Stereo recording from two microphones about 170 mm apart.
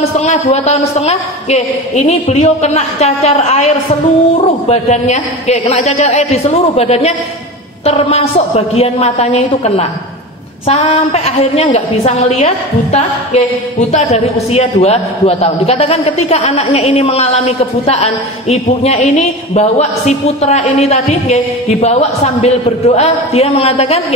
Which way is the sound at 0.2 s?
40° left (ahead or behind).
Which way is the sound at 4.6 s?
40° left (ahead or behind).